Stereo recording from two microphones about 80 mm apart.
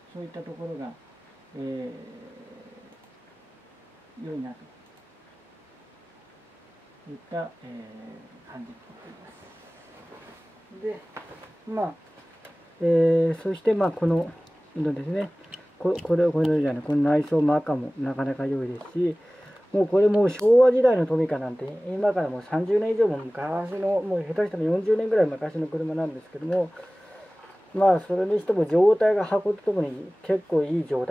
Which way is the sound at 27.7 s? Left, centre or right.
Centre.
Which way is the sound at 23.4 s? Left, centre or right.
Centre.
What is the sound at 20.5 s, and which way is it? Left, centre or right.
Speech, centre.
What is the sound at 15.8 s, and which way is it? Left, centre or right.
Speech, centre.